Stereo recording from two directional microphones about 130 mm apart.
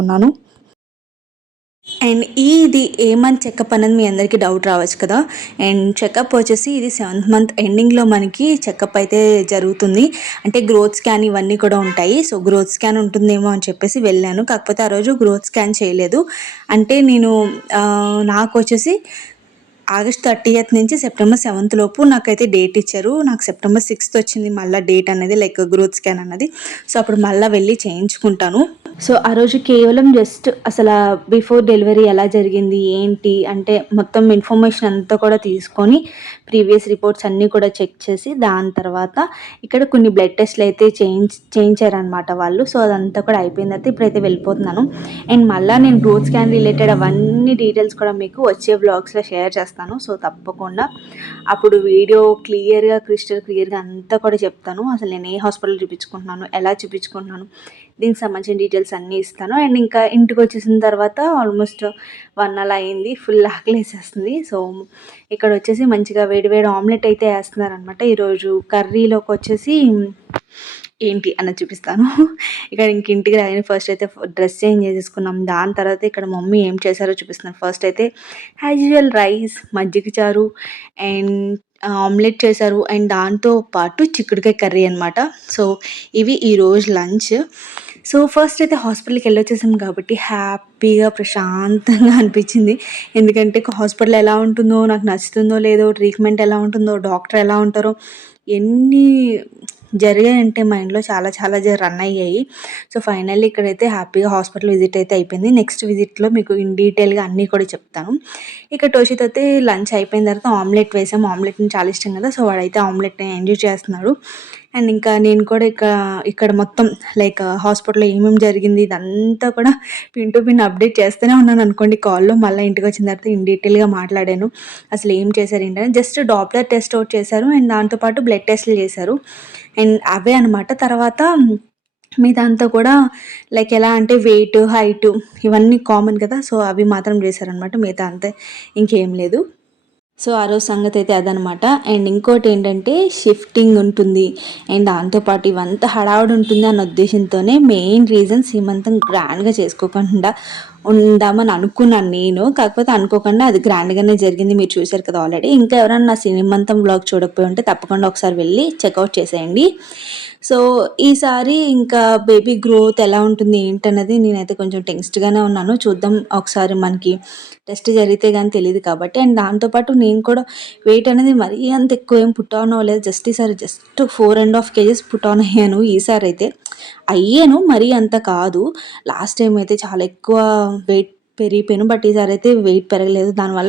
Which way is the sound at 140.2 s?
40° right (ahead or behind).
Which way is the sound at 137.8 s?
25° right (ahead or behind).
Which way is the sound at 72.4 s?
30° right (ahead or behind).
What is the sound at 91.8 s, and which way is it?
A woman's voice, 30° right (ahead or behind).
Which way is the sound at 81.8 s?
15° right (ahead or behind).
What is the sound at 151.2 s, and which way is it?
A woman's voice, 35° right (ahead or behind).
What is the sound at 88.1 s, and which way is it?
Speech, 15° right (ahead or behind).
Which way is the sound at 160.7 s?
35° right (ahead or behind).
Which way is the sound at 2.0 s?
35° right (ahead or behind).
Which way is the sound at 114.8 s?
25° right (ahead or behind).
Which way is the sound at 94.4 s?
15° right (ahead or behind).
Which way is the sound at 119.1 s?
15° right (ahead or behind).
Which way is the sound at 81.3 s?
5° right (ahead or behind).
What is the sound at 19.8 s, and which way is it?
A woman's voice, 40° right (ahead or behind).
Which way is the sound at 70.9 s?
30° right (ahead or behind).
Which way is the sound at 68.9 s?
30° right (ahead or behind).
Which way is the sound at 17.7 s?
25° right (ahead or behind).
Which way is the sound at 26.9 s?
25° right (ahead or behind).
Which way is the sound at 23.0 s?
30° right (ahead or behind).